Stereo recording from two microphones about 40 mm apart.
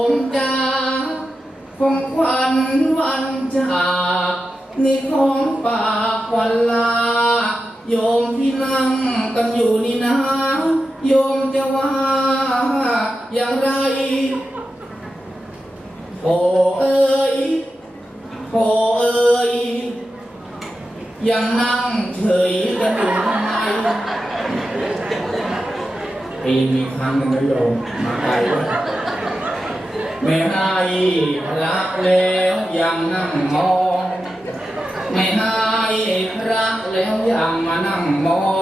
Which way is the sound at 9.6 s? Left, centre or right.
Centre.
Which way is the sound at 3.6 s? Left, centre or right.
Centre.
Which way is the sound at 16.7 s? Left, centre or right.
Left.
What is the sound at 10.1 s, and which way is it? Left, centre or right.
Singing, centre.